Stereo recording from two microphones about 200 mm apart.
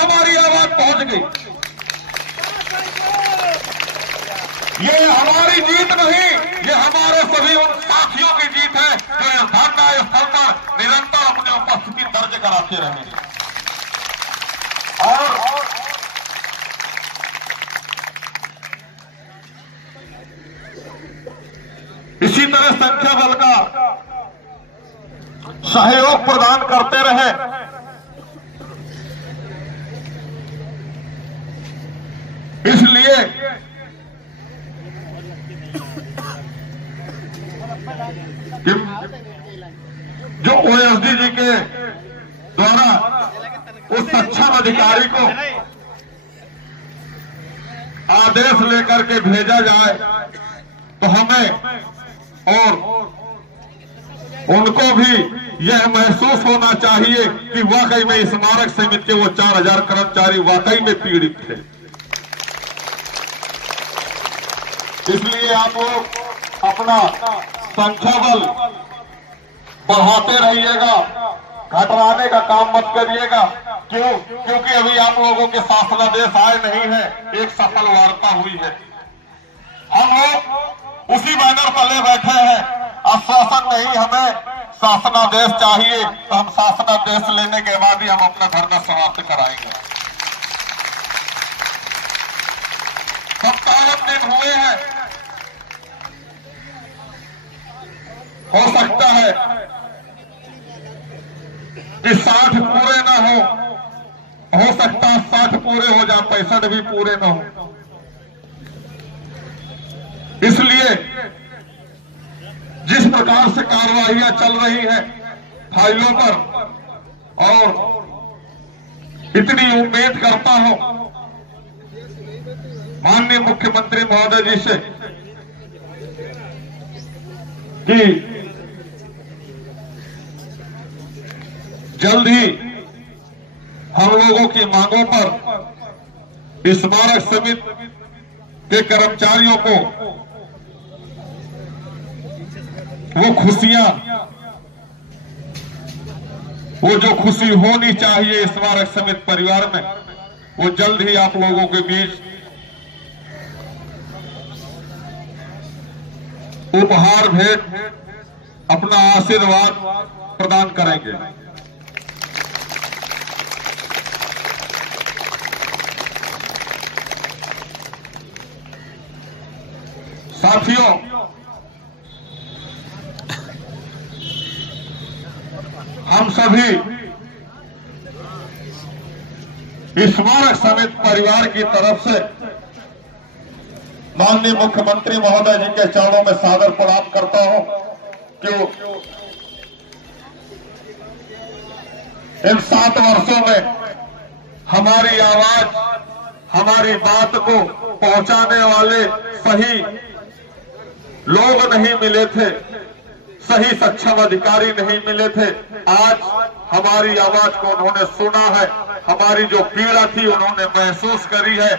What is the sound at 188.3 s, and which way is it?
Speech, 50° right (ahead or behind).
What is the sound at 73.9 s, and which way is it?
A man's voice, 20° left (ahead or behind).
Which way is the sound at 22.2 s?
55° left (ahead or behind).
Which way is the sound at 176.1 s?
55° right (ahead or behind).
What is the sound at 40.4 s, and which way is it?
A man's voice, 55° right (ahead or behind).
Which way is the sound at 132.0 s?
60° right (ahead or behind).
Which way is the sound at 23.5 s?
50° left (ahead or behind).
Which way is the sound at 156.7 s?
60° right (ahead or behind).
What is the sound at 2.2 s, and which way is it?
Run, 60° left (ahead or behind).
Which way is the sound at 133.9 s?
60° right (ahead or behind).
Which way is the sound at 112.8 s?
55° right (ahead or behind).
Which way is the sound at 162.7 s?
60° right (ahead or behind).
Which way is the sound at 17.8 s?
60° left (ahead or behind).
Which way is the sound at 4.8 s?
45° right (ahead or behind).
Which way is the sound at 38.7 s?
55° right (ahead or behind).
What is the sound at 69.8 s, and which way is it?
A man's voice, 25° right (ahead or behind).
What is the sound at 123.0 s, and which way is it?
A man's voice, 55° right (ahead or behind).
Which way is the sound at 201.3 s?
55° right (ahead or behind).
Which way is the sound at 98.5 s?
55° right (ahead or behind).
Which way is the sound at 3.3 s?
50° left (ahead or behind).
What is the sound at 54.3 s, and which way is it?
A man's voice, 55° right (ahead or behind).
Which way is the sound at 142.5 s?
55° right (ahead or behind).